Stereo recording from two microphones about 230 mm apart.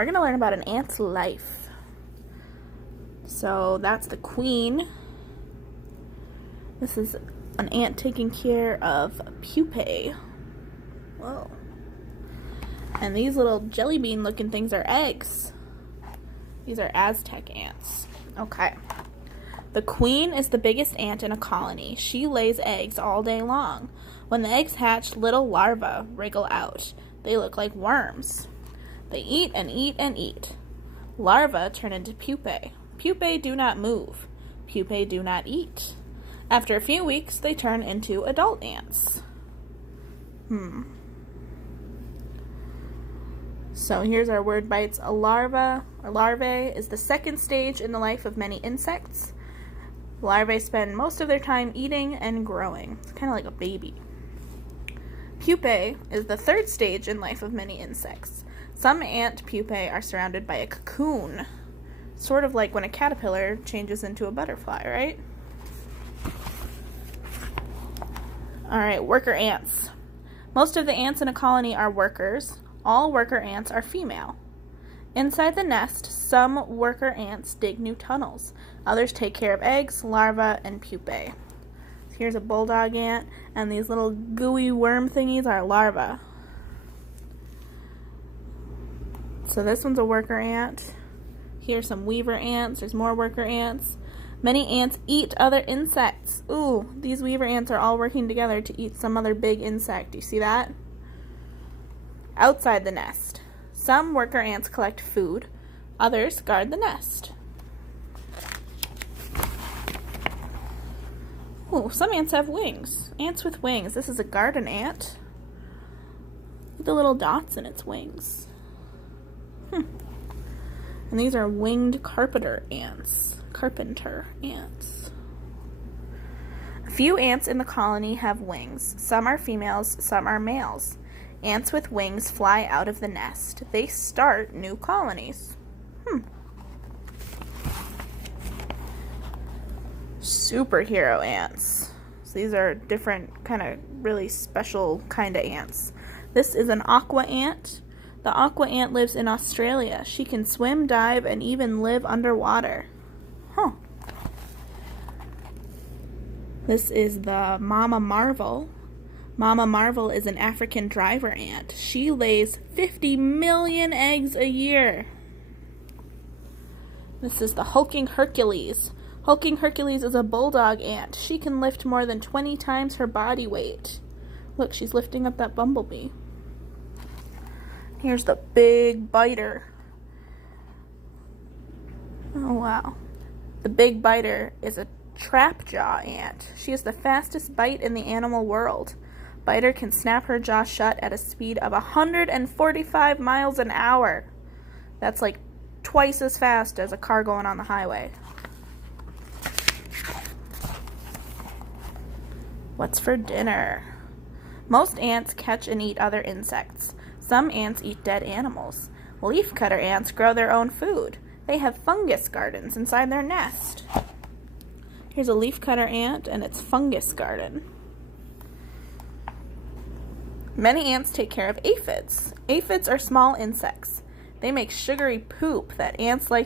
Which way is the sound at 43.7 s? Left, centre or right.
Centre.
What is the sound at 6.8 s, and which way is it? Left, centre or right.
A woman's voice, centre.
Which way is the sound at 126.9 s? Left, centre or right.
Centre.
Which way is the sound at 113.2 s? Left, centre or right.
Centre.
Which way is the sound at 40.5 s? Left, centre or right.
Centre.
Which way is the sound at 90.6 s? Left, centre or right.
Centre.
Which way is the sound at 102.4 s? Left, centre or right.
Centre.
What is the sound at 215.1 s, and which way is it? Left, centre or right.
A woman's voice, right.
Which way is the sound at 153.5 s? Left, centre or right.
Centre.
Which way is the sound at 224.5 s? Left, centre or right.
Centre.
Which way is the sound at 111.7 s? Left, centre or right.
Centre.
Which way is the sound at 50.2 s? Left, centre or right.
Centre.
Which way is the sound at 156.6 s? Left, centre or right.
Right.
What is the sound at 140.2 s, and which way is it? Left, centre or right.
A woman's voice, centre.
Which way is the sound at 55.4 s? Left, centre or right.
Centre.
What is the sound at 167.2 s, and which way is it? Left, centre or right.
A woman's voice, right.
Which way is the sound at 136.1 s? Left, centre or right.
Centre.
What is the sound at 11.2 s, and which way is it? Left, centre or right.
Speech, centre.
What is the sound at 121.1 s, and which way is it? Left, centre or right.
Speech, centre.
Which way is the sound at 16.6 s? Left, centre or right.
Centre.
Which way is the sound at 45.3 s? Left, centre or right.
Centre.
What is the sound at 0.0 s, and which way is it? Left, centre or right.
A woman's voice, centre.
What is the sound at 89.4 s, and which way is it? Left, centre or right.
A woman's voice, centre.